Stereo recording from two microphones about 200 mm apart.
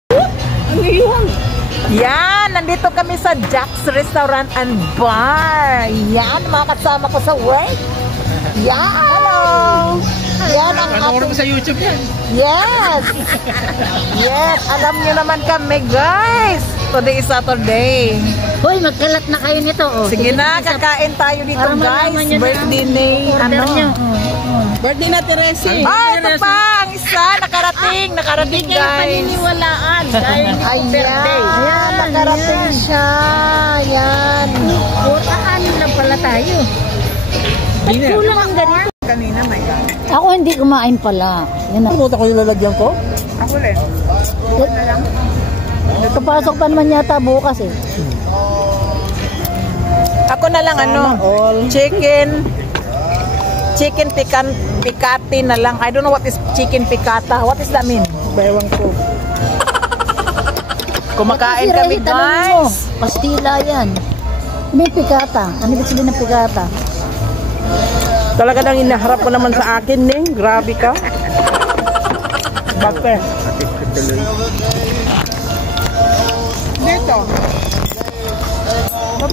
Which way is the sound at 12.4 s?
20° right (ahead or behind).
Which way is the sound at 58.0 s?
50° right (ahead or behind).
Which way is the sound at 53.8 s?
Centre (ahead or behind).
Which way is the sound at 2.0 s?
5° left (ahead or behind).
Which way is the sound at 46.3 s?
35° left (ahead or behind).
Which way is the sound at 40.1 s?
40° left (ahead or behind).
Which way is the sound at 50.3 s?
Centre (ahead or behind).